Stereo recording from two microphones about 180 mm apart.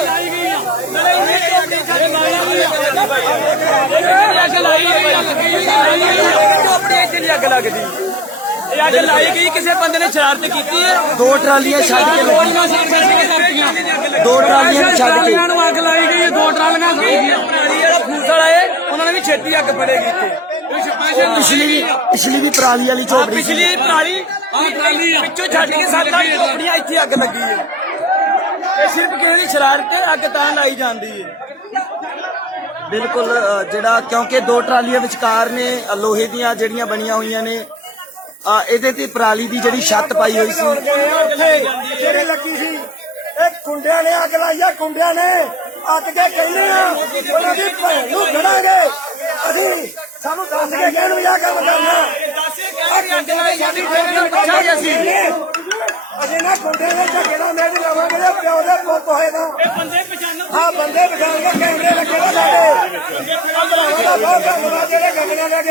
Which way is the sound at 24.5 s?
60° right (ahead or behind).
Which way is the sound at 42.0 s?
15° left (ahead or behind).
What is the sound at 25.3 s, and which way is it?
Speech, 5° left (ahead or behind).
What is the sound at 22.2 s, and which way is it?
Speech, 20° right (ahead or behind).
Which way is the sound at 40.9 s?
30° right (ahead or behind).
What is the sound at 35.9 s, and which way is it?
Speech, 20° left (ahead or behind).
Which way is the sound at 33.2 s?
10° right (ahead or behind).